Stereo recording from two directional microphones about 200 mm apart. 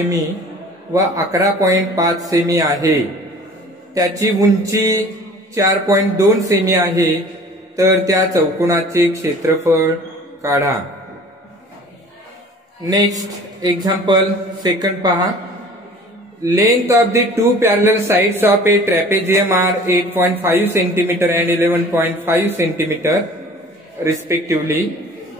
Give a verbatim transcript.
Semi व अकरा point पाच सेमी आहे। त्याची उंची चार पॉइंट दोन सेमी आहे। तर त्या चौकोनाचे क्षेत्रफळ काढा। नेक्स्ट एक्झाम्पल सेकंड पहा। Length of the two parallel sides of A trapezium are eight point five centimetre and eleven point five centimetre respectively.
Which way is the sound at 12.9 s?
20° right (ahead or behind).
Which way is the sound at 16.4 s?
15° right (ahead or behind).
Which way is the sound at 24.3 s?
15° right (ahead or behind).